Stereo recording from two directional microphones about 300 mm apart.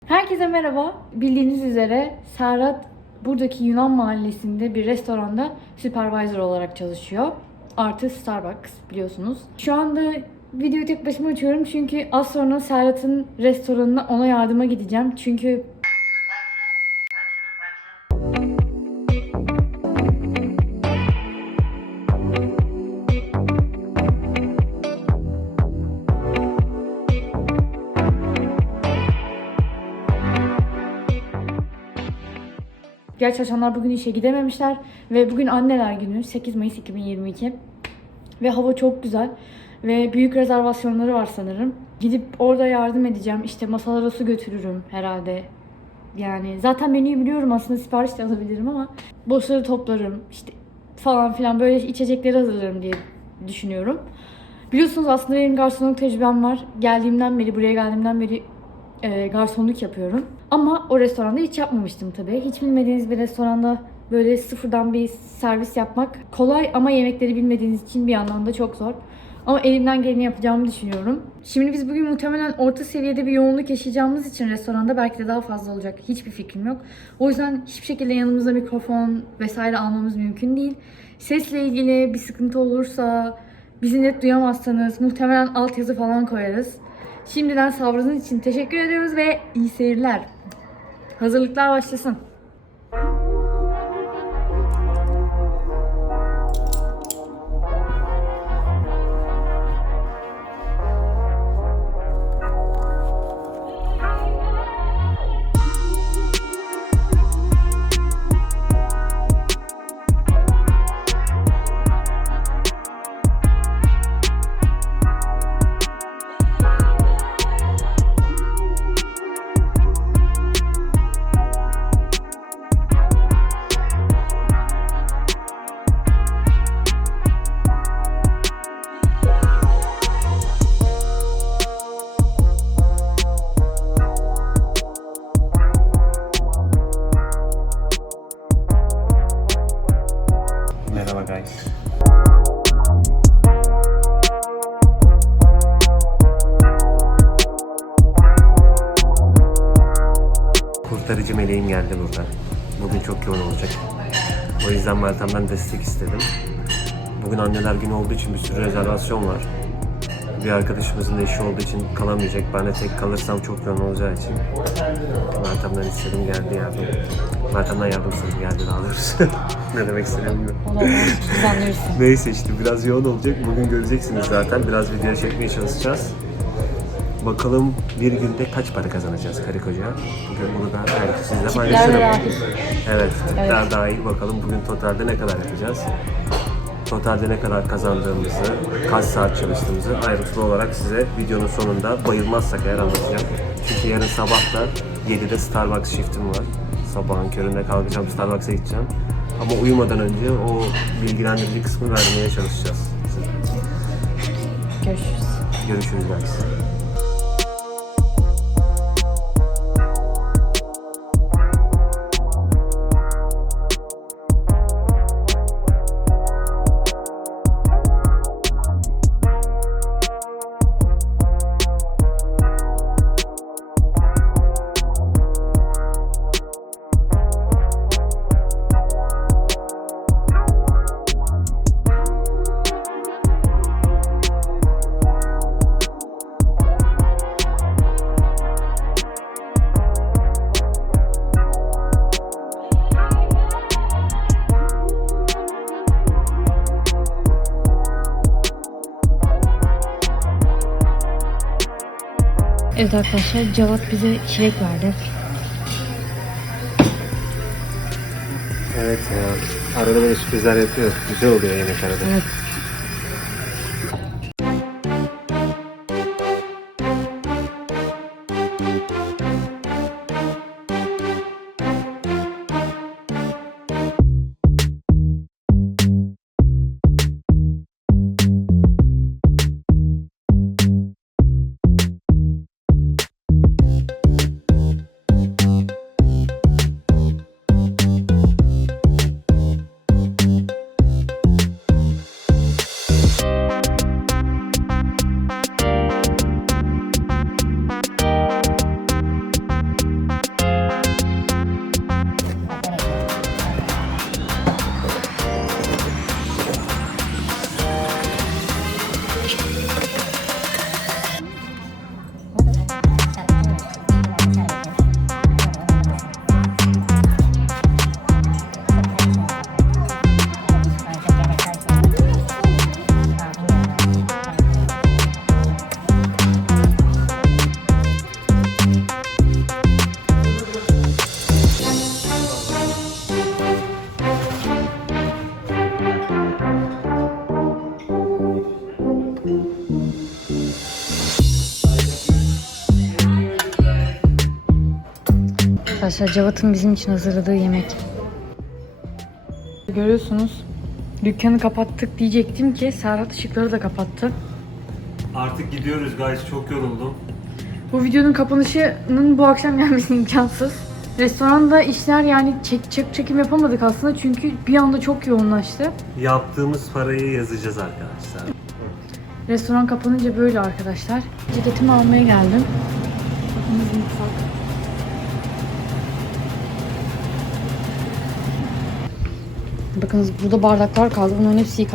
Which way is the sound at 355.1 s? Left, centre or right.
Centre.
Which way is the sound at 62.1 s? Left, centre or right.
Left.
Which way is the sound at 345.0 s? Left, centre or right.
Centre.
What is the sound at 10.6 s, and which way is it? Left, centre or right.
A woman's voice, left.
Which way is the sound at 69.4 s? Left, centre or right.
Centre.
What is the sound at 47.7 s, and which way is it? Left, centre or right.
A woman's voice, centre.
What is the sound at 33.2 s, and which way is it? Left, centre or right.
A woman's voice, centre.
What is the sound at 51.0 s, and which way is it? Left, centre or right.
A woman's voice, centre.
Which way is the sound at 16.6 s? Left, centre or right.
Centre.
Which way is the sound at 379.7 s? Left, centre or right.
Centre.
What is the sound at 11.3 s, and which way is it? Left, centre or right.
A woman's voice, centre.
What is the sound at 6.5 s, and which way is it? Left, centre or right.
A woman's voice, centre.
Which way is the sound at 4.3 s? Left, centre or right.
Centre.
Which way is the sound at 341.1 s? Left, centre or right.
Centre.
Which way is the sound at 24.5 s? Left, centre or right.
Centre.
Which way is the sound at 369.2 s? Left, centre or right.
Centre.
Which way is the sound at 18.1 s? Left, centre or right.
Centre.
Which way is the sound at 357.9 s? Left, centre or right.
Centre.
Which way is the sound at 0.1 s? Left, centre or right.
Centre.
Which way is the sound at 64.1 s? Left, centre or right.
Centre.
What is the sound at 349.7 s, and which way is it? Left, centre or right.
A woman's voice, centre.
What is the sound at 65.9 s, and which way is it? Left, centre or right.
A woman's voice, centre.